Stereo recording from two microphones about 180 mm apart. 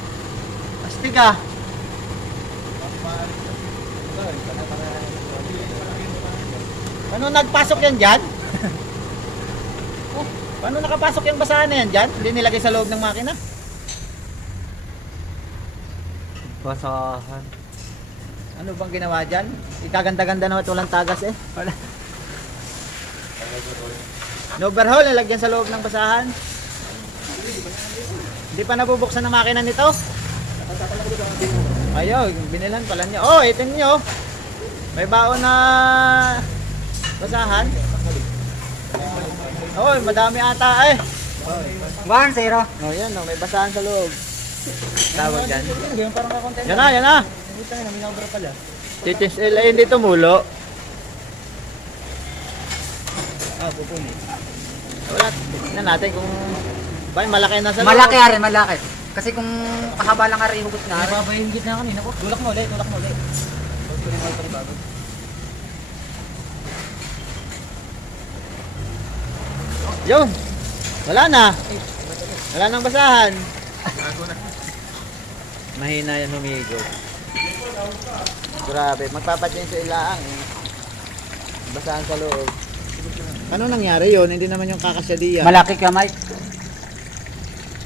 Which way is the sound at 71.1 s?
30° right (ahead or behind).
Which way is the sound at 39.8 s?
30° right (ahead or behind).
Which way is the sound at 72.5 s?
30° right (ahead or behind).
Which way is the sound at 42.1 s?
10° left (ahead or behind).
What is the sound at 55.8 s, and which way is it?
Speech, 30° right (ahead or behind).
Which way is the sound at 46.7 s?
25° right (ahead or behind).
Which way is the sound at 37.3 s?
30° right (ahead or behind).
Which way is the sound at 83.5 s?
45° right (ahead or behind).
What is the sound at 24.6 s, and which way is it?
Speech, 25° right (ahead or behind).